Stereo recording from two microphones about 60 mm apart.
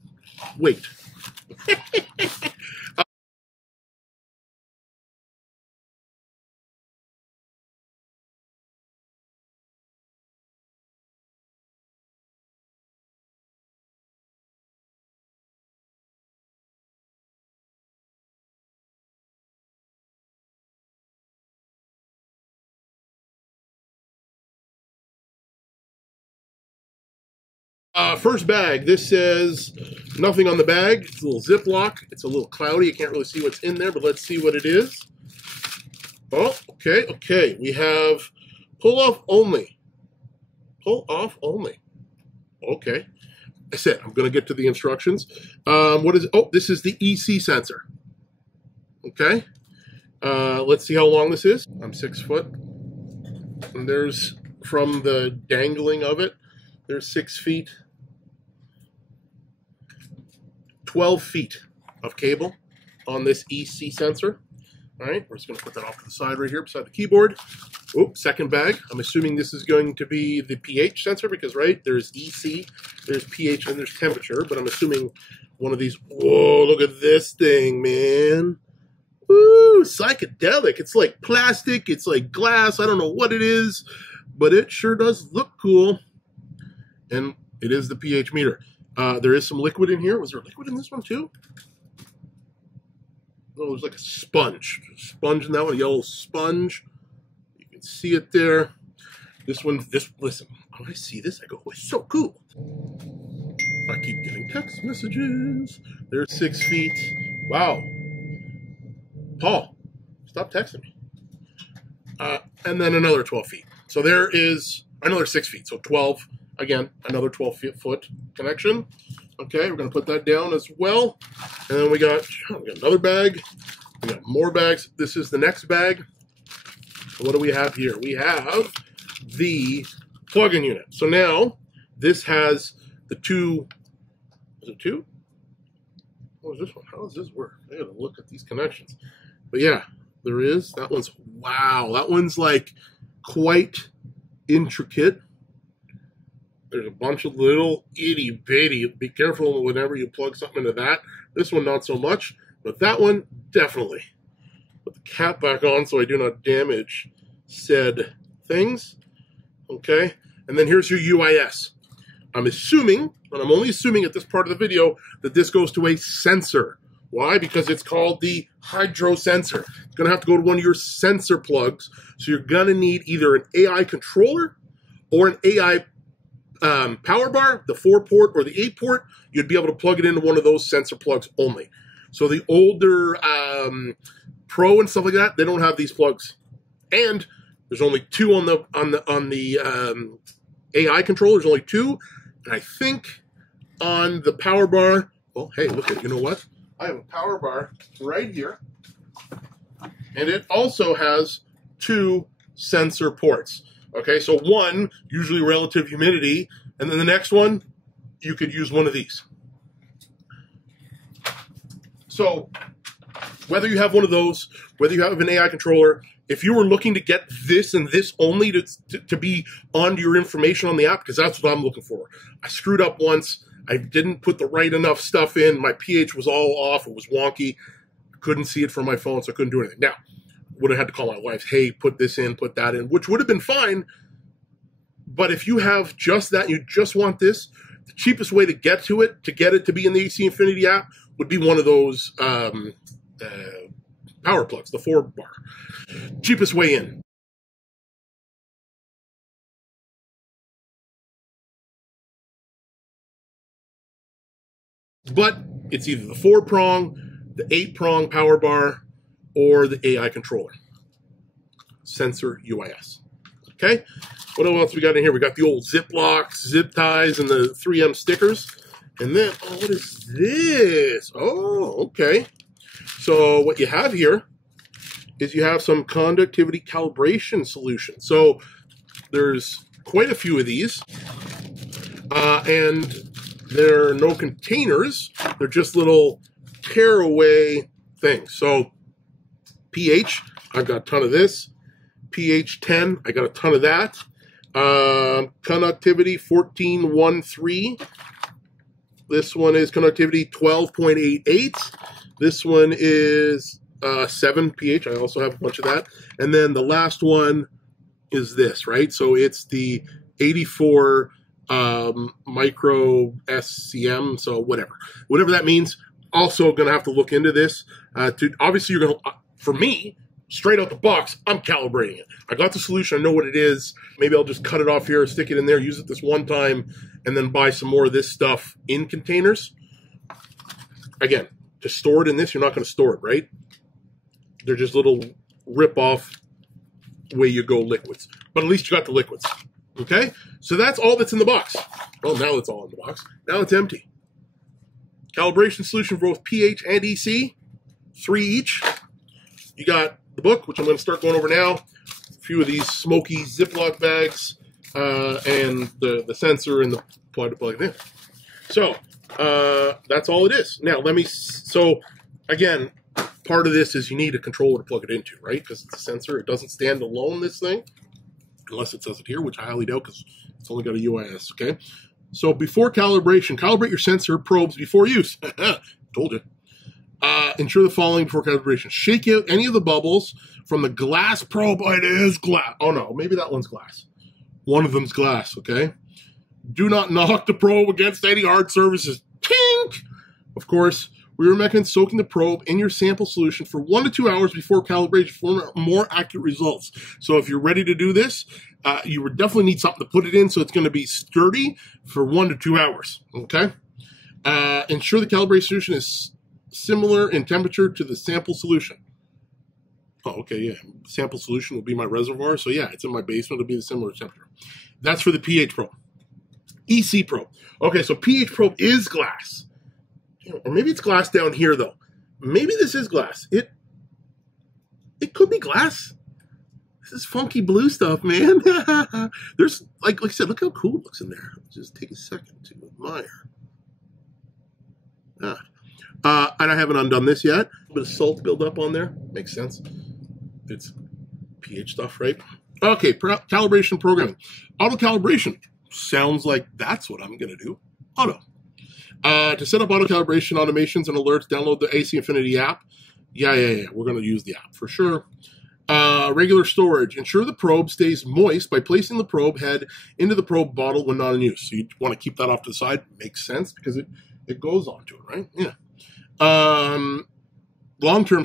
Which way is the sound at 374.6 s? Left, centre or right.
Centre.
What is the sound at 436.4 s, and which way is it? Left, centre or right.
Speech, centre.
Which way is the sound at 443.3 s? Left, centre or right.
Centre.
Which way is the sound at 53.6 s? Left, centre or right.
Left.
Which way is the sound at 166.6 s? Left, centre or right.
Left.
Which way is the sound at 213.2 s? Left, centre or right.
Centre.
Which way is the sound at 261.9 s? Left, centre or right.
Centre.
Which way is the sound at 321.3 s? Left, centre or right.
Left.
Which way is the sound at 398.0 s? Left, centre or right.
Centre.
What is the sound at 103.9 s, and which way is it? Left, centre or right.
Speech, centre.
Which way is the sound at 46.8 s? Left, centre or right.
Centre.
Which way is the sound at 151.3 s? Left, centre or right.
Centre.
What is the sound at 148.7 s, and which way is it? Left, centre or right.
Speech, left.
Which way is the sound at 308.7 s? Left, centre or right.
Centre.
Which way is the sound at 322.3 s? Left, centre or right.
Centre.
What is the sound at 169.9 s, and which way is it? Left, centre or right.
Speech, centre.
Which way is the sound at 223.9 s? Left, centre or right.
Centre.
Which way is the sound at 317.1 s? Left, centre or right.
Centre.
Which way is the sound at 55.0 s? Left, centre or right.
Centre.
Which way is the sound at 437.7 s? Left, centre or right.
Left.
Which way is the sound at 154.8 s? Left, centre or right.
Centre.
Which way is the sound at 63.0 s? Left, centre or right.
Centre.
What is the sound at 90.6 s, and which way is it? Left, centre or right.
Speech, centre.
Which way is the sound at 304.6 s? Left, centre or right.
Centre.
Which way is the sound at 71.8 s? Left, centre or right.
Centre.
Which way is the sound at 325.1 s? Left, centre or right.
Centre.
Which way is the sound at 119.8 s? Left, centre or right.
Centre.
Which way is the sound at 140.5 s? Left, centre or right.
Centre.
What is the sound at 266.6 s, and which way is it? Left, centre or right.
Speech, centre.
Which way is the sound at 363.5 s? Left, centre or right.
Centre.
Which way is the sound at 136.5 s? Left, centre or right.
Centre.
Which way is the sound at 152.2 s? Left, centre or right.
Centre.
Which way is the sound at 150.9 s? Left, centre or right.
Centre.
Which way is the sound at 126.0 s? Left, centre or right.
Centre.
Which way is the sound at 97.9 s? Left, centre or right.
Centre.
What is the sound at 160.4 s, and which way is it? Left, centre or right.
Speech, centre.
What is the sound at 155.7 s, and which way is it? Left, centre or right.
Speech, centre.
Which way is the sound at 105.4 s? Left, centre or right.
Centre.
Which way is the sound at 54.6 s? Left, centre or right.
Left.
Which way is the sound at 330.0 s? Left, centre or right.
Centre.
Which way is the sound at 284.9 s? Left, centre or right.
Centre.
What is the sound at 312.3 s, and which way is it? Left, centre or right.
Speech, centre.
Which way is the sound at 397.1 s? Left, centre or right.
Centre.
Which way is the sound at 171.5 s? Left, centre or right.
Left.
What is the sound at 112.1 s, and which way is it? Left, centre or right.
Speech, centre.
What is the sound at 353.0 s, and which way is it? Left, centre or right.
Speech, centre.